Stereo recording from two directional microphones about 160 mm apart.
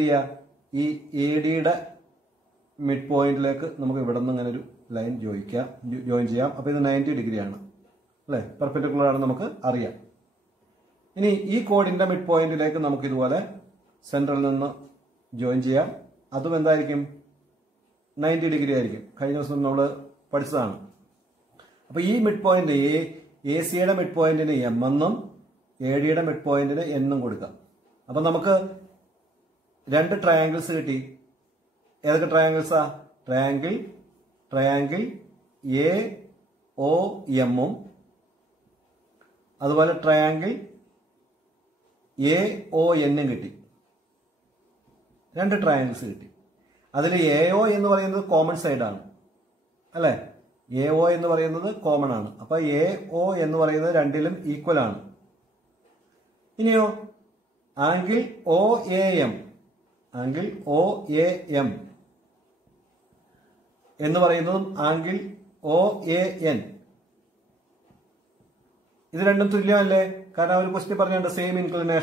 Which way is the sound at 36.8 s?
25° right (ahead or behind).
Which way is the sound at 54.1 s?
20° right (ahead or behind).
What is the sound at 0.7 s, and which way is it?
Speech, 25° right (ahead or behind).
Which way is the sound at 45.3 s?
20° right (ahead or behind).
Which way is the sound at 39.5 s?
25° right (ahead or behind).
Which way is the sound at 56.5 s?
25° right (ahead or behind).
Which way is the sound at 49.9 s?
20° right (ahead or behind).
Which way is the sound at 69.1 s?
20° right (ahead or behind).